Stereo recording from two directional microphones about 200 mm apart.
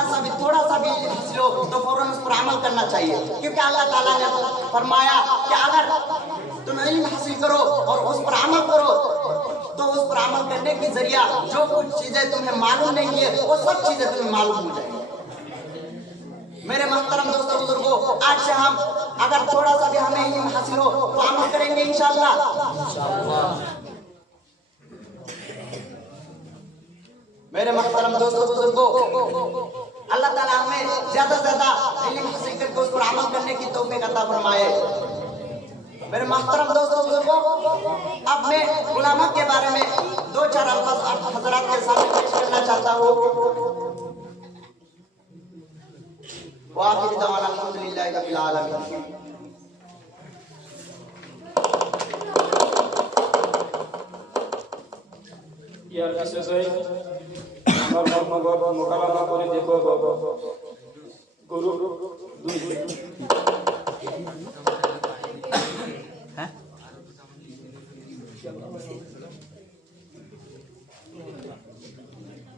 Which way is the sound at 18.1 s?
Centre (ahead or behind).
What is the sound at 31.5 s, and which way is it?
Speech, centre (ahead or behind).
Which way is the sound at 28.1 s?
20° right (ahead or behind).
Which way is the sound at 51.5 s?
15° right (ahead or behind).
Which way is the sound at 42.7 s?
15° right (ahead or behind).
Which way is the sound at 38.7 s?
15° right (ahead or behind).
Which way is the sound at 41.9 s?
15° right (ahead or behind).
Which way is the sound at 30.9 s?
15° right (ahead or behind).